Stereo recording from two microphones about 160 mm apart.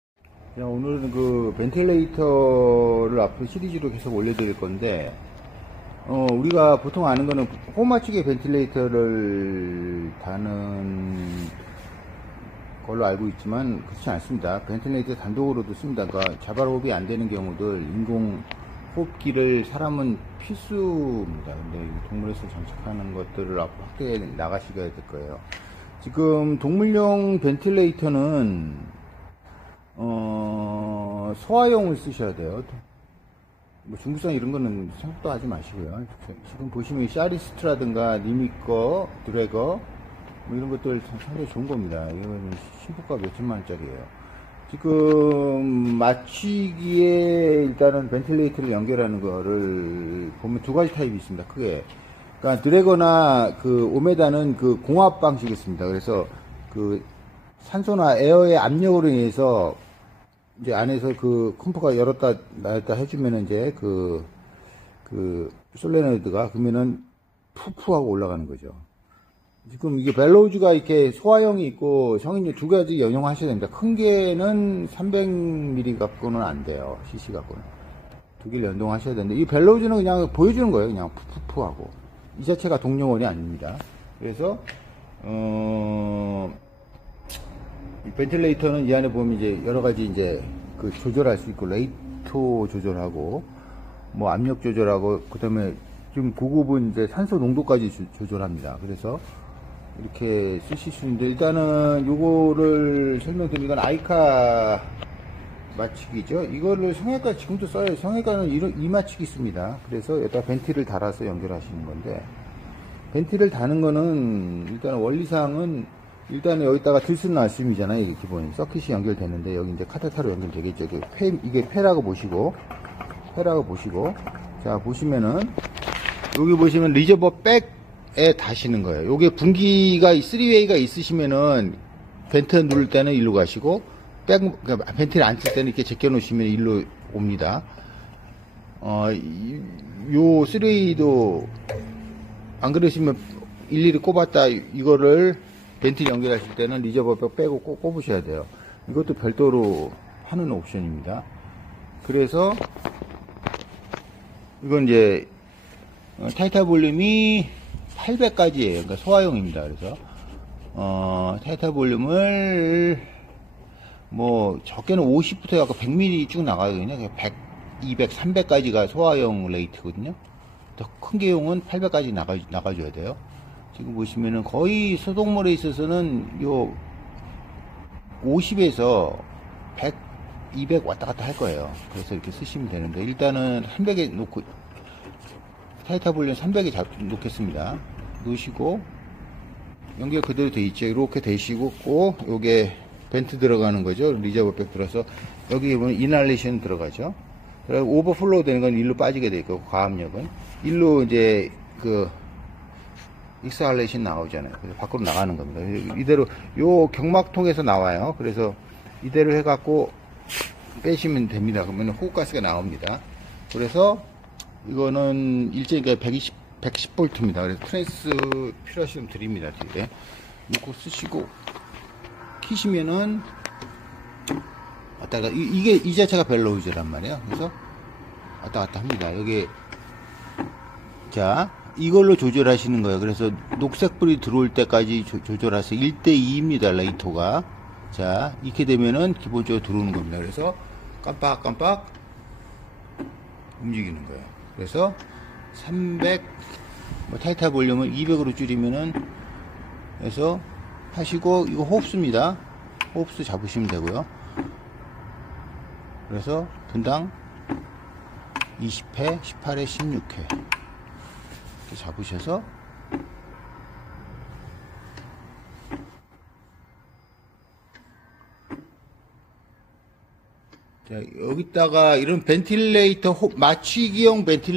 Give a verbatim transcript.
자, 오늘은 그 벤틸레이터를 앞으로 시리즈로 계속 올려드릴 건데, 어, 우리가 보통 아는 거는 홈 맞추기 벤틸레이터를 다는 걸로 알고 있지만 그렇지 않습니다. 벤틸레이터 단독으로도 씁니다. 그러니까 자발 호흡이 안 되는 경우들 인공 호흡기를 사람은 필수입니다. 근데 동물에서 장착하는 것들을 앞으로 확대해 나가시게 될 거예요. 지금 동물용 벤틸레이터는 어, 소화용을 쓰셔야 돼요. 뭐 중국산 이런 거는 생각도 하지 마시고요. 지금 보시면 샤리스트라든가 니미꺼, 드래거 뭐 이런 것들 상당히 좋은 겁니다. 이거는 신고가 몇천만 원짜리예요. 지금 맞추기에 일단은 벤틸레이터를 연결하는 거를 보면 두 가지 타입이 있습니다. 크게. 그러니까 드래거나 그 오메다는 그 공압 방식이 있습니다. 그래서 그 산소나 에어의 압력으로 인해서 이제 안에서 그 컴프가 열었다 닫았다 해주면은 이제 그, 그 솔레노이드가 그러면은 푸푸 하고 올라가는 거죠. 지금 이게 벨로우즈가 이렇게 소화형이 있고 성인용 두 가지 연용하셔야 됩니다. 큰 게는 삼백 밀리미터 갖고는 안 돼요. 씨씨 갖고는. 두 개를 연동하셔야 되는데, 이 벨로우즈는 그냥 보여주는 거예요. 그냥 푸푸푸 하고. 이 자체가 동용원이 아닙니다. 그래서, 어, 이 벤틸레이터는 이 안에 보면 이제 여러 가지 이제 그 조절할 수 있고, 레이토 조절하고, 뭐 압력 조절하고, 그 다음에 지금 고급은 이제 산소 농도까지 조, 조절합니다. 그래서 이렇게 쓰실 수 있는데, 일단은 요거를 설명드리면 이건 아이카 맞추기죠. 이거를 성형외과 지금도 써요. 성형외과는 이런, 이 맞추기 있습니다. 그래서 여기다 벤틸을 달아서 연결하시는 건데, 벤틸을 다는 거는 일단 원리상은 일단은 여기다가 들순 나왔음이잖아요. 이게 기본 서킷이 연결되는데, 여기 이제 카테터로 연결되겠죠. 이게 폐, 이게 폐라고 보시고, 폐라고 보시고, 자, 보시면은, 여기 보시면 리저버 백에 다시는 거예요. 요게 분기가, 쓰리웨이가 있으시면은, 벤트 누를 때는 일로 가시고, 백, 그러니까 벤트를 안 쓸 때는 이렇게 제껴 놓으시면 일로 옵니다. 어, 요 쓰리웨이도, 안 그러시면 일일이 꼽았다, 이거를, 벤틸 연결하실 때는 리저버백 빼고 꼭 꼽으셔야 돼요. 이것도 별도로 하는 옵션입니다. 그래서 이건 이제 타이탈 볼륨이 팔백까지예요. 그러니까 소화용입니다. 그래서 어, 타이탈 볼륨을 뭐 적게는 오십부터 약간 백 밀리미터 쭉 나가거든요. 백, 이백, 삼백까지가 소화용 레이트거든요. 더 큰 개용은 팔백까지 나가, 나가줘야 돼요. 지금 보시면은 거의 소독물에 있어서는 요 오십에서 백, 이백 왔다 갔다 할 거예요. 그래서 이렇게 쓰시면 되는데, 일단은 삼백에 놓고, 타이탈 볼륨 삼백에 잡, 놓겠습니다. 놓으시고, 연결 그대로 돼 있죠. 이렇게 되시고, 꼭, 요게 벤트 들어가는 거죠. 리저버백 들어서, 여기 보면 이날레이션 들어가죠. 그리고 오버플로우 되는 건 일로 빠지게 돼 있고, 과압력은. 일로 이제, 그, 익스할레이션 나오잖아요. 그래서 밖으로 나가는 겁니다. 이대로 요 경막통에서 나와요. 그래서 이대로 해갖고 빼시면 됩니다. 그러면 호흡가스가 나옵니다. 그래서 이거는 일제니까 백이십, 백십 볼트입니다. 그래서 트랜스 필요하시면 드립니다. 뒤에 놓고 쓰시고 키시면은 왔다가 이게 이 자체가 벨로우즈란 말이에요. 그래서 왔다 갔다 합니다. 여기 자. 이걸로 조절하시는 거예요. 그래서 녹색불이 들어올 때까지 조, 조절하세요. 일 대 이입니다. 레이토가. 자, 이렇게 되면은 기본적으로 들어오는 겁니다. 그래서 깜빡깜빡 움직이는 거예요. 그래서 삼백, 뭐 타이탈 볼륨을 이백으로 줄이면은, 그래서 하시고, 이거 호흡수입니다. 호흡수 잡으시면 되고요. 그래서 분당 이십 회, 십팔 회, 십육 회. 잡으셔서 자, 여기다가 이런 벤틸레이터 호, 맞추기용 벤틸레이터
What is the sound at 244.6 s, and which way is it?
A man's voice, 30° right (ahead or behind).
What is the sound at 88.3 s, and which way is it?
A man's voice, 40° right (ahead or behind).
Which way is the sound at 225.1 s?
35° right (ahead or behind).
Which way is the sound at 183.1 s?
25° right (ahead or behind).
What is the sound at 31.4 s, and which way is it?
Speech, 30° right (ahead or behind).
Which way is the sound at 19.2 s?
35° right (ahead or behind).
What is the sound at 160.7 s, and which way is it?
Speech, 20° right (ahead or behind).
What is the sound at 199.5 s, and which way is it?
Speech, 30° right (ahead or behind).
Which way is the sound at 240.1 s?
70° right (ahead or behind).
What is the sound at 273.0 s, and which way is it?
A man's voice, 30° right (ahead or behind).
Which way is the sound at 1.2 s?
30° right (ahead or behind).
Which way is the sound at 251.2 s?
25° right (ahead or behind).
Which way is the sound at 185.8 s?
30° right (ahead or behind).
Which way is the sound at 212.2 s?
65° right (ahead or behind).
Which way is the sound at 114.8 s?
30° right (ahead or behind).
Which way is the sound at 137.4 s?
35° right (ahead or behind).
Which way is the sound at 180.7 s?
30° right (ahead or behind).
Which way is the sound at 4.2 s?
35° right (ahead or behind).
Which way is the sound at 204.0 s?
35° right (ahead or behind).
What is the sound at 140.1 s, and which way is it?
A man's voice, 35° right (ahead or behind).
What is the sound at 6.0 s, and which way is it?
Speech, 15° right (ahead or behind).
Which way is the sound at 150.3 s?
35° right (ahead or behind).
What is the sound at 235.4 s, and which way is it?
Speech, 25° right (ahead or behind).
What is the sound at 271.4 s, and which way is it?
A man's voice, 75° right (ahead or behind).